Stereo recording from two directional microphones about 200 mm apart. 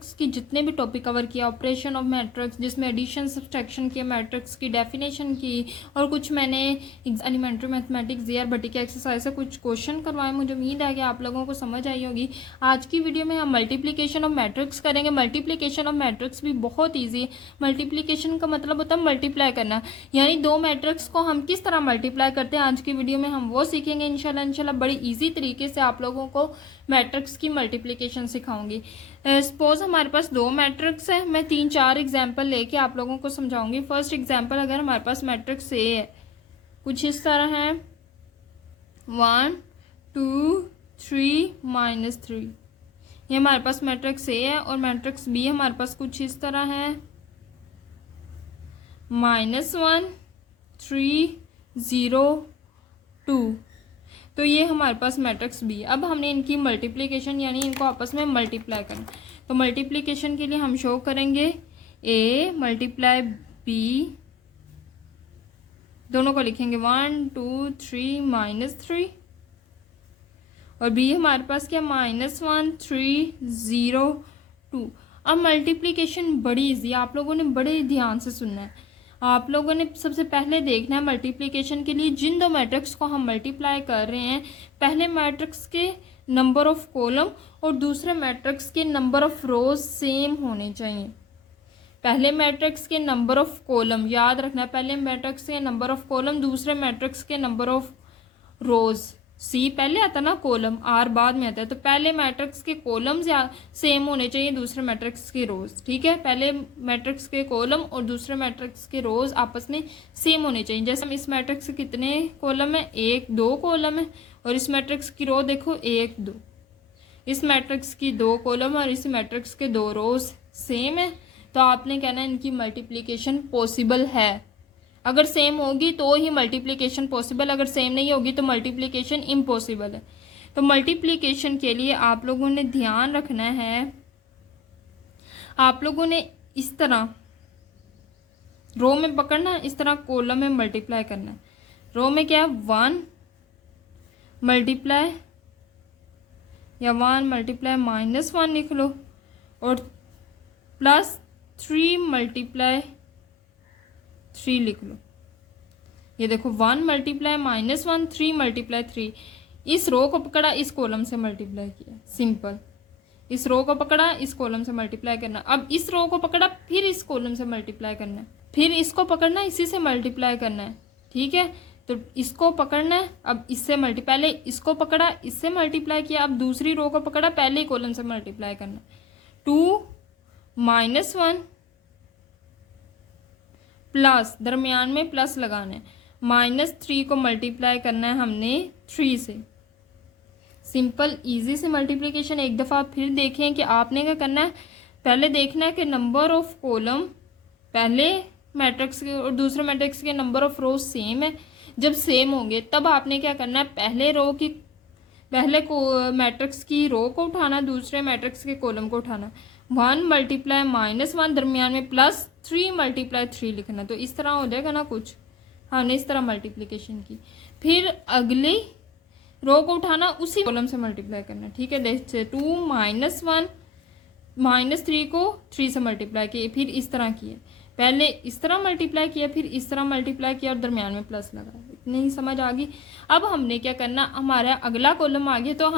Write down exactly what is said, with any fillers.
की जितने भी टॉपिक कवर किया, ऑपरेशन ऑफ मैट्रिक्स जिसमें एडिशन सब्सट्रैक्शन किया, मैट्रिक्स की डेफिनेशन की, और कुछ मैंने एलिमेंट्री मैथमेटिक्स ईयर भट्टी के एक्सरसाइज से कुछ क्वेश्चन करवाए। मुझे उम्मीद है कि आप लोगों को समझ आई होगी। आज की वीडियो में हम मल्टीप्लिकेशन ऑफ मैट्रिक्स करेंगे। मल्टीप्लिकेशन ऑफ मैट्रिक्स भी बहुत ईजी है। मल्टीप्लिकेशन का मतलब होता है मल्टीप्लाई करना, यानी दो मैट्रिक्स को हम किस तरह मल्टीप्लाई करते हैं। आज की वीडियो में हम वो सीखेंगे इंशाल्लाह। इंशाल्लाह बड़ी ईजी तरीके से आप लोगों को मैट्रिक्स की मल्टीप्लिकेशन सिखाऊंगी। सपोज हमारे पास दो मैट्रिक्स है, मैं तीन चार एग्जाम्पल लेके आप लोगों को समझाऊंगी। फर्स्ट एग्जाम्पल, अगर हमारे पास मैट्रिक्स ए है कुछ इस तरह है, one two three minus three, ये हमारे पास मैट्रिक्स ए है। और मैट्रिक्स बी हमारे पास कुछ इस तरह है, minus one three zero two, तो ये हमारे पास मैट्रिक्स बी। अब हमने इनकी मल्टीप्लिकेशन यानी इनको आपस में मल्टीप्लाई करना, तो मल्टीप्लिकेशन के लिए हम शो करेंगे ए मल्टीप्लाई बी, दोनों को लिखेंगे one two three minus three, और बी हमारे पास क्या, minus one three zero two. अब मल्टीप्लिकेशन बड़ी ईजी, आप लोगों ने बड़े ध्यान से सुनना है। आप लोगों ने सबसे पहले देखना है मल्टीप्लिकेशन के लिए जिन दो मैट्रिक्स को हम मल्टीप्लाई कर रहे हैं, पहले मैट्रिक्स के नंबर ऑफ कॉलम और दूसरे मैट्रिक्स के नंबर ऑफ रोज सेम होने चाहिए। पहले मैट्रिक्स के नंबर ऑफ कॉलम याद रखना, पहले मैट्रिक्स के नंबर ऑफ कॉलम, दूसरे मैट्रिक्स के नंबर ऑफ रोज। सी पहले आता ना कॉलम, आर बाद में आता है, तो पहले मैट्रिक्स के कॉलम्स या सेम होने चाहिए दूसरे मैट्रिक्स के रोज। ठीक है, पहले मैट्रिक्स के कॉलम और दूसरे मैट्रिक्स के रोज आपस में सेम होने चाहिए। जैसे हम इस मैट्रिक्स के कितने कॉलम है, एक दो कॉलम है, और इस मैट्रिक्स की रो देखो एक दो, इस मैट्रिक्स की दो कॉलम और इस मैट्रिक्स के दो रोज सेम है, तो आपने कहना है इनकी मल्टीप्लिकेशन पॉसिबल है। अगर सेम होगी तो ही मल्टीप्लिकेशन पॉसिबल, अगर सेम नहीं होगी तो मल्टीप्लिकेशन इम्पॉसिबल है। तो मल्टीप्लिकेशन के लिए आप लोगों ने ध्यान रखना है, आप लोगों ने इस तरह रो में पकड़ना, इस तरह कॉलम में मल्टीप्लाई करना है। रो में क्या, वन मल्टीप्लाई या वन मल्टीप्लाई माइनस वन लिख लो, और प्लस थ्री मल्टीप्लाई थ्री लिख लो। ये देखो one multiply minus one, three multiply three. इस रो को पकड़ा, इस कॉलम से मल्टीप्लाई किया, सिंपल। इस रो को पकड़ा, इस कॉलम से मल्टीप्लाई करना। अब इस रो को पकड़ा, फिर इस कॉलम से मल्टीप्लाई करना है, फिर इसको पकड़ना, इसी से मल्टीप्लाई करना है। ठीक है, तो इसको पकड़ना है, अब इससे मल्टी पहले इसको पकड़ा, इससे मल्टीप्लाई किया, अब दूसरी रो को पकड़ा, पहले कॉलम से मल्टीप्लाई करना। टू माइनस वन प्लस, दरमियान में प्लस लगाना है, माइनस थ्री को मल्टीप्लाई करना है हमने थ्री से। सिंपल इजी से मल्टीप्लिकेशन। एक दफ़ा फिर देखें कि आपने क्या करना है, पहले देखना है कि नंबर ऑफ कॉलम पहले मैट्रिक्स के और दूसरे मैट्रिक्स के नंबर ऑफ रोज सेम है। जब सेम होंगे तब आपने क्या करना है, पहले रो की पहले को मैट्रिक्स की रो को उठाना, दूसरे मैट्रिक्स के कॉलम को उठाना। वन मल्टीप्लाई माइनस वन, दरमियान में प्लस, थ्री मल्टीप्लाई थ्री लिखना। तो इस तरह हो जाएगा ना कुछ, हमने इस तरह मल्टीप्लिकेशन की। फिर अगली रो को उठाना, उसी कॉलम से मल्टीप्लाई करना। ठीक है, देखते to minus one minus three को थ्री से मल्टीप्लाई किए, फिर इस तरह किए, पहले इस तरह मल्टीप्लाई किया, फिर इस तरह मल्टीप्लाई किया और दरमियान में प्लस लगाया। इतनी ही समझ आ गई। अब हमने क्या करना, हमारा अगला कॉलम आ गया, तो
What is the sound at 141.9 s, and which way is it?
A woman's voice, 30° left (ahead or behind).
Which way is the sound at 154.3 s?
35° left (ahead or behind).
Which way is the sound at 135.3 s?
30° left (ahead or behind).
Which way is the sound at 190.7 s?
25° left (ahead or behind).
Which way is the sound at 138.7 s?
25° left (ahead or behind).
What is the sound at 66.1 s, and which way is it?
Speech, 35° left (ahead or behind).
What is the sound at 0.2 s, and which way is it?
Speech, 25° left (ahead or behind).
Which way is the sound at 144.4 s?
35° left (ahead or behind).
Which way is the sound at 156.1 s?
30° left (ahead or behind).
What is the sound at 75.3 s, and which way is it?
A woman's voice, 35° left (ahead or behind).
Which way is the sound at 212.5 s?
25° left (ahead or behind).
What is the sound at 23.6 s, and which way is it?
A woman's voice, 25° left (ahead or behind).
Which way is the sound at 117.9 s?
30° left (ahead or behind).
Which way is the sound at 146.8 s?
35° left (ahead or behind).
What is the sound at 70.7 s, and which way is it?
A woman's voice, 35° left (ahead or behind).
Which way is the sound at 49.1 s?
30° left (ahead or behind).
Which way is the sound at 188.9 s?
30° left (ahead or behind).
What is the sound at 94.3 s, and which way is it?
A woman's voice, 25° left (ahead or behind).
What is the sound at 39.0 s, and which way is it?
A woman's voice, 35° left (ahead or behind).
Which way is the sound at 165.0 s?
30° left (ahead or behind).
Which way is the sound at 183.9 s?
30° left (ahead or behind).